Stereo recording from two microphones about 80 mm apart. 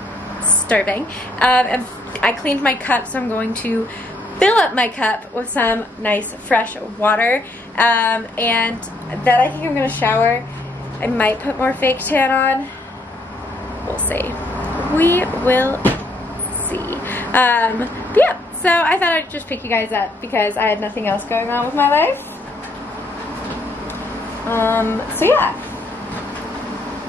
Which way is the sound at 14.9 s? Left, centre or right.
Left.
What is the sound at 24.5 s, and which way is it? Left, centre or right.
Speech, left.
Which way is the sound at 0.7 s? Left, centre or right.
Left.